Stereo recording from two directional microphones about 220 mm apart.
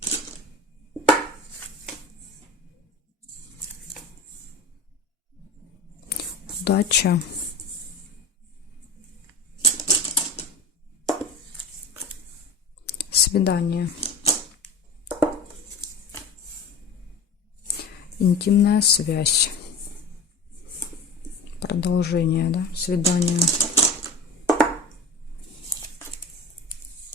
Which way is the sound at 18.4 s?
45° left (ahead or behind).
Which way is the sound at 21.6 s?
50° left (ahead or behind).